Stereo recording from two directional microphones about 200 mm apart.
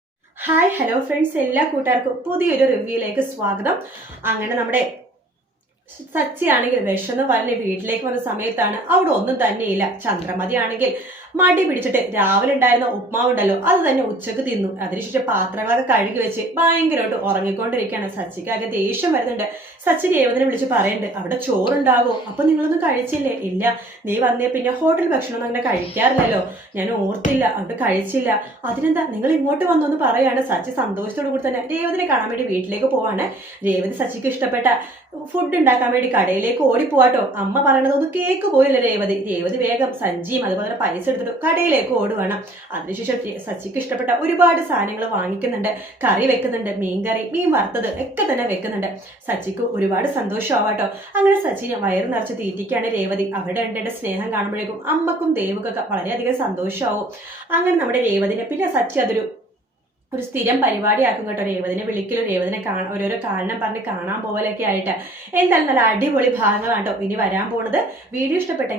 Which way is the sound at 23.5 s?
10° right (ahead or behind).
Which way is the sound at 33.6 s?
10° right (ahead or behind).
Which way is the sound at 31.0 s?
10° right (ahead or behind).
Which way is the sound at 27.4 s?
10° right (ahead or behind).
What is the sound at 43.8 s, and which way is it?
A woman's voice, 10° right (ahead or behind).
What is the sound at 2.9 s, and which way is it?
A woman's voice, 10° right (ahead or behind).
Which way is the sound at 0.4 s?
10° right (ahead or behind).